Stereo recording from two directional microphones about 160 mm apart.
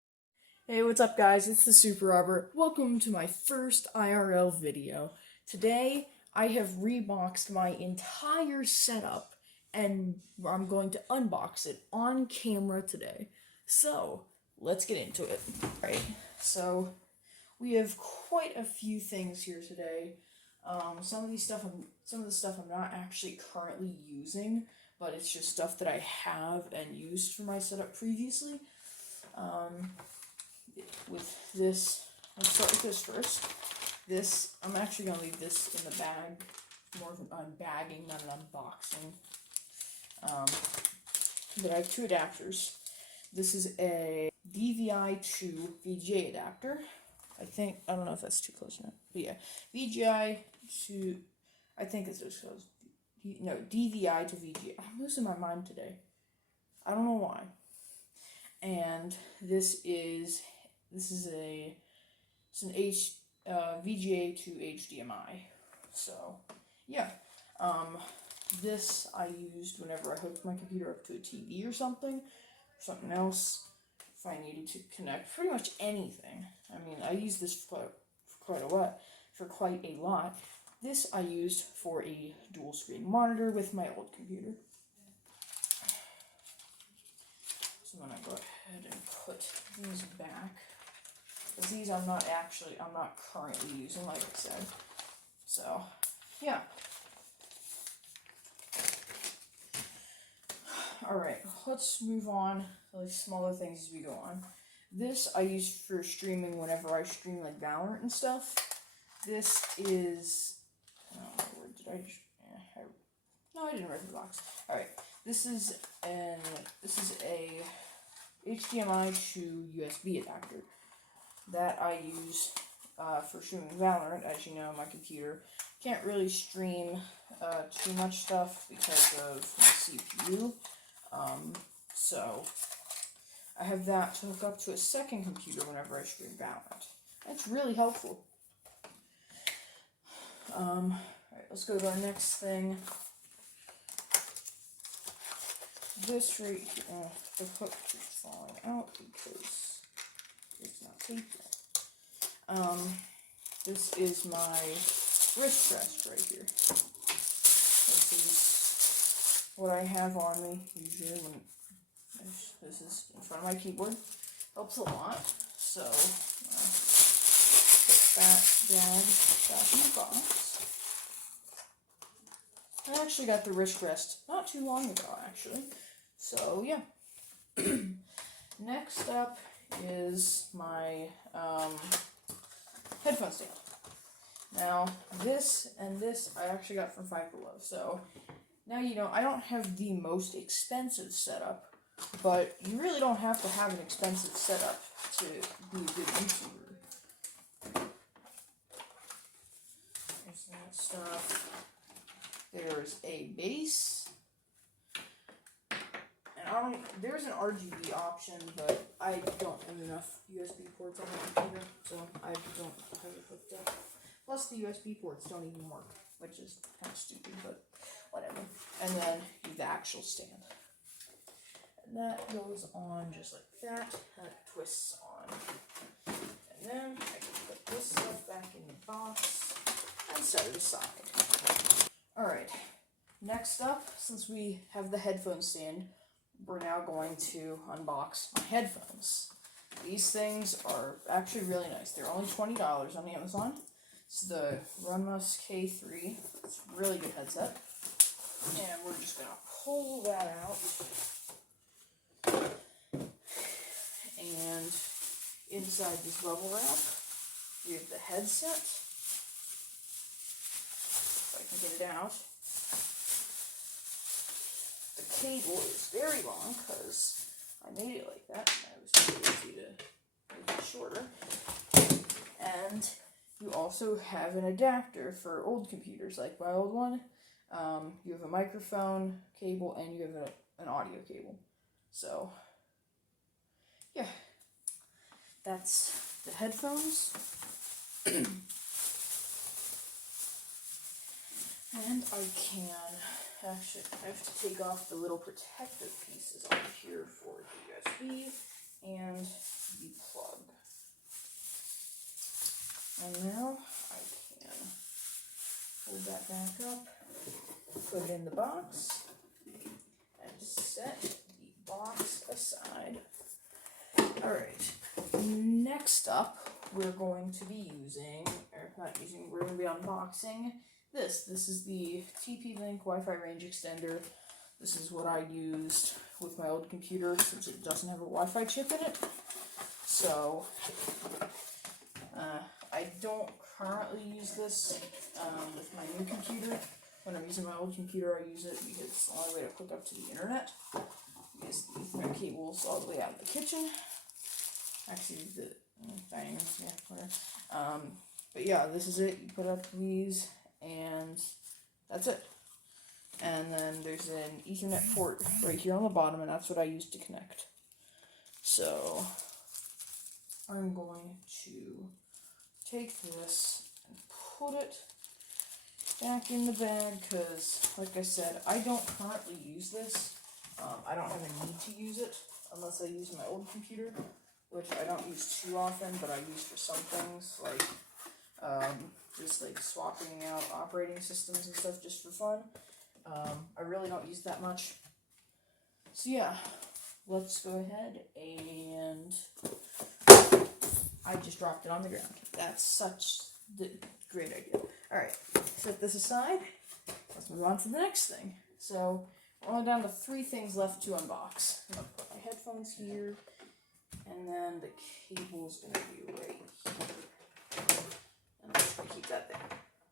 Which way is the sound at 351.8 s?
30° left (ahead or behind).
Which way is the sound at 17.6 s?
50° left (ahead or behind).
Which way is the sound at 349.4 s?
30° left (ahead or behind).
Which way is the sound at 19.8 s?
50° left (ahead or behind).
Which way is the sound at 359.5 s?
20° left (ahead or behind).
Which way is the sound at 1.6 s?
55° left (ahead or behind).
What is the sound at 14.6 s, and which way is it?
Speech, 35° left (ahead or behind).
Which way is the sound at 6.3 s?
45° left (ahead or behind).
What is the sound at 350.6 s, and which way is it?
Speech, 35° left (ahead or behind).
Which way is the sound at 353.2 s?
45° left (ahead or behind).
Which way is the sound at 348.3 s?
45° left (ahead or behind).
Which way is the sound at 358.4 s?
40° left (ahead or behind).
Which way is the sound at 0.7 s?
15° left (ahead or behind).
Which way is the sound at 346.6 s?
35° left (ahead or behind).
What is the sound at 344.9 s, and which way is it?
Speech, 45° left (ahead or behind).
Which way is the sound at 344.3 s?
50° left (ahead or behind).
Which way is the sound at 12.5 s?
55° left (ahead or behind).